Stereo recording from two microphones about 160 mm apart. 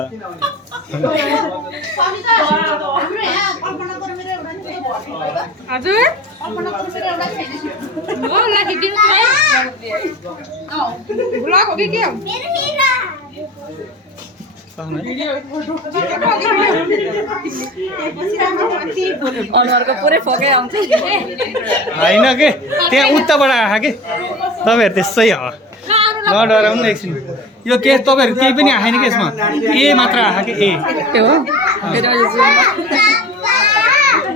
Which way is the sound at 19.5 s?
90° right.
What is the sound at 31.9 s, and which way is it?
A child's voice, 35° right (ahead or behind).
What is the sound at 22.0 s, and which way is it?
Speech, 5° right (ahead or behind).